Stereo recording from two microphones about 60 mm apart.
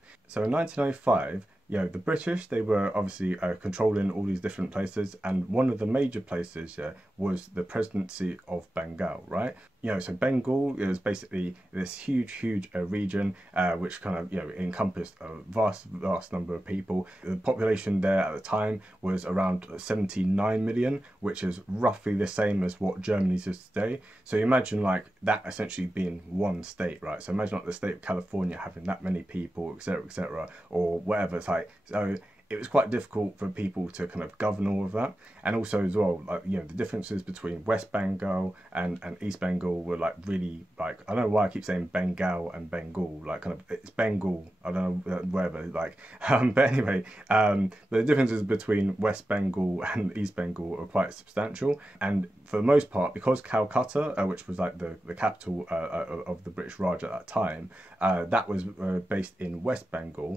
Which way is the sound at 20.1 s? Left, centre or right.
Centre.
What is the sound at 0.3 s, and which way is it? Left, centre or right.
Speech, centre.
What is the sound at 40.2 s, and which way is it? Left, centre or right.
Speech, centre.